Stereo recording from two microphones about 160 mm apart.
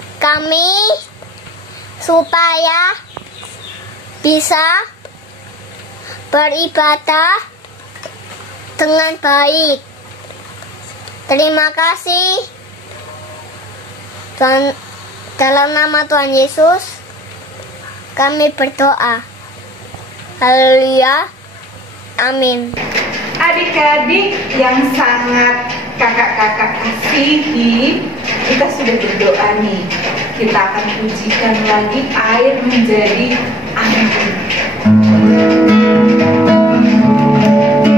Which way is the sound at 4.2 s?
20° left (ahead or behind).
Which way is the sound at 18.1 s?
20° left (ahead or behind).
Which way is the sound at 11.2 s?
20° left (ahead or behind).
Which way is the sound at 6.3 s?
20° left (ahead or behind).